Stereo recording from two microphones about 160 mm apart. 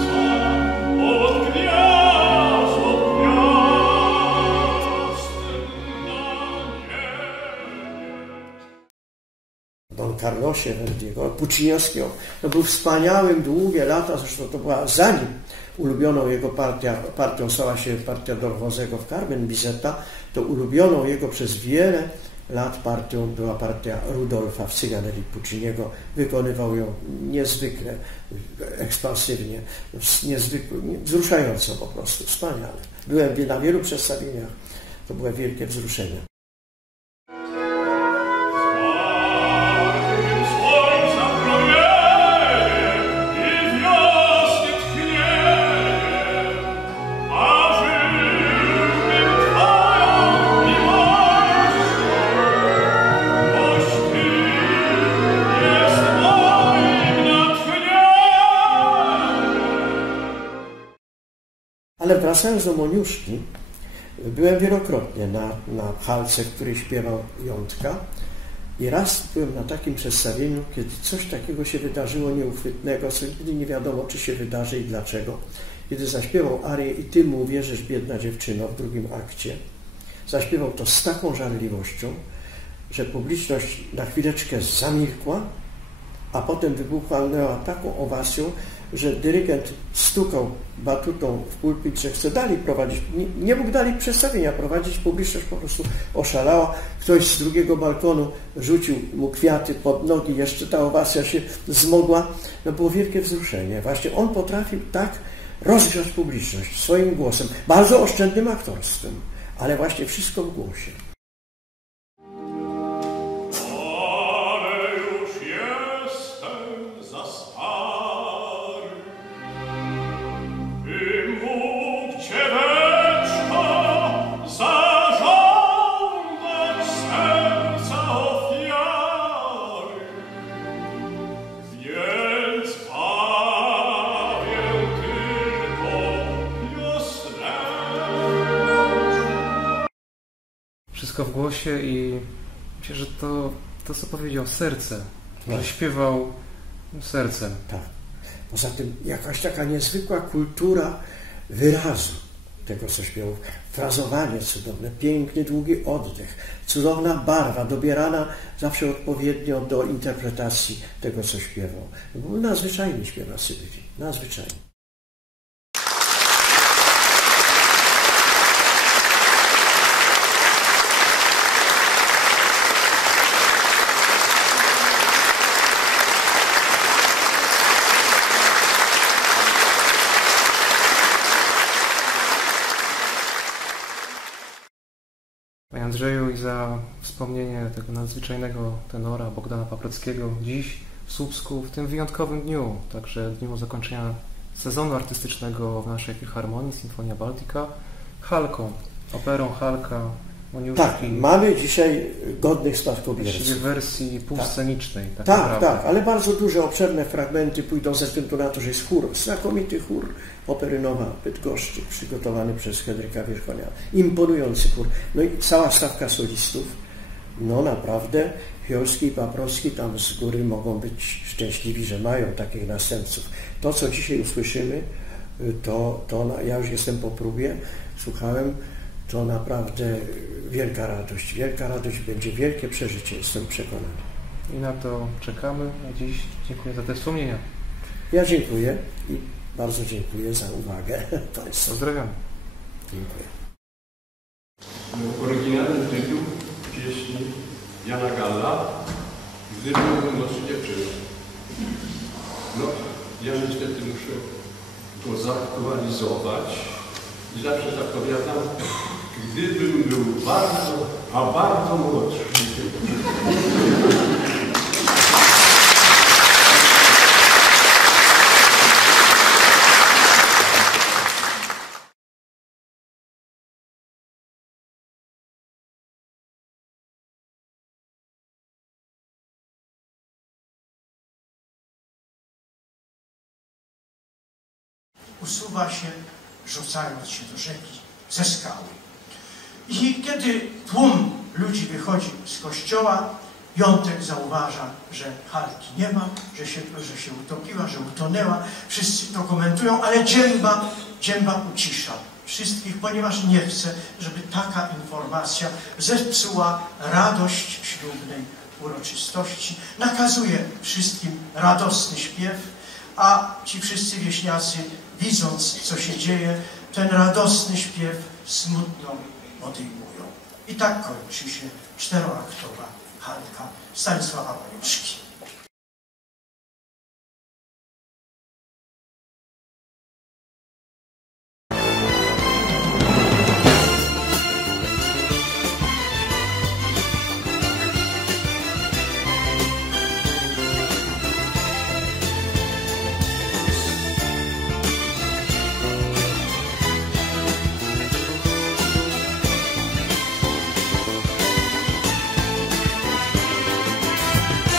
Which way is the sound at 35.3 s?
20° right (ahead or behind).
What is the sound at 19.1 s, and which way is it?
Speech, 20° right (ahead or behind).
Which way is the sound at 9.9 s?
20° right (ahead or behind).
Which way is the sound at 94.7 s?
20° right (ahead or behind).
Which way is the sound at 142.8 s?
10° left (ahead or behind).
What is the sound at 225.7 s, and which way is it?
Speech, 20° right (ahead or behind).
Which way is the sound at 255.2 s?
Centre (ahead or behind).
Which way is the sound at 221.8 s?
20° right (ahead or behind).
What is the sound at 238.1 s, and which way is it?
Speech, 20° right (ahead or behind).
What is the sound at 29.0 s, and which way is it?
Speech, 25° right (ahead or behind).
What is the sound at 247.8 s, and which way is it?
A man's voice, 5° right (ahead or behind).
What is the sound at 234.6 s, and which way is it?
Speech, 5° left (ahead or behind).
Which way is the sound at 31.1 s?
20° right (ahead or behind).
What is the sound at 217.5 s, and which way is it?
Speech, 20° right (ahead or behind).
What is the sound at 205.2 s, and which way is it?
Speech, 20° right (ahead or behind).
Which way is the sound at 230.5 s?
15° right (ahead or behind).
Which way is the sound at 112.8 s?
Centre (ahead or behind).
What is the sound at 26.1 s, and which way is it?
Speech, 25° right (ahead or behind).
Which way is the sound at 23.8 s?
20° right (ahead or behind).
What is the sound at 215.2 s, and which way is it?
Speech, 20° right (ahead or behind).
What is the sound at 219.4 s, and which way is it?
Speech, 20° right (ahead or behind).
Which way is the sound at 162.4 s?
20° right (ahead or behind).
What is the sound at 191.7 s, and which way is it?
Speech, 10° left (ahead or behind).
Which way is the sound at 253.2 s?
Centre (ahead or behind).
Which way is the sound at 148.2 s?
20° right (ahead or behind).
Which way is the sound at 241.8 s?
10° left (ahead or behind).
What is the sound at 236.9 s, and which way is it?
Speech, 5° left (ahead or behind).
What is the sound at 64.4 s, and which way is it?
A man's voice, 20° right (ahead or behind).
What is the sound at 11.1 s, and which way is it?
Speech, 20° right (ahead or behind).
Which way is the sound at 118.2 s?
Centre (ahead or behind).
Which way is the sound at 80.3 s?
20° right (ahead or behind).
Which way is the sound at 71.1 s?
20° right (ahead or behind).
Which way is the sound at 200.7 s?
20° right (ahead or behind).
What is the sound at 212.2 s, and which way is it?
Speech, 20° right (ahead or behind).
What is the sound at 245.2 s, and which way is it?
Speech, centre (ahead or behind).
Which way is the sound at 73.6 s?
20° right (ahead or behind).